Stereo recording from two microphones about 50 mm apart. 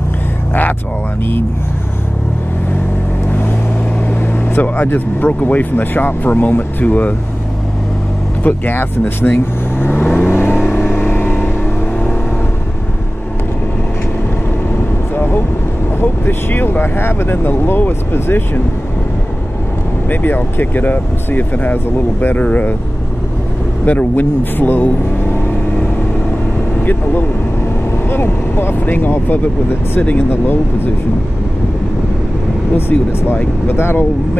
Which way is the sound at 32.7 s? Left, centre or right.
Left.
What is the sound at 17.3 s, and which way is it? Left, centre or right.
Speech, left.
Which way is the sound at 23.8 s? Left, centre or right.
Left.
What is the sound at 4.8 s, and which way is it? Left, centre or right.
Speech, left.